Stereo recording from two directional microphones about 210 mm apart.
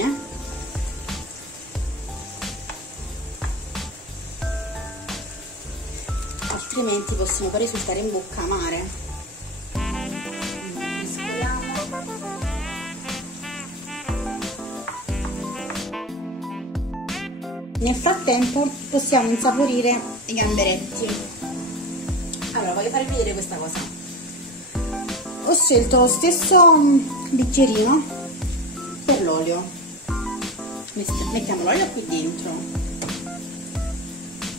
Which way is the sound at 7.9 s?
50° left (ahead or behind).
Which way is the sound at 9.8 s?
Centre (ahead or behind).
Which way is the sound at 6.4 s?
Centre (ahead or behind).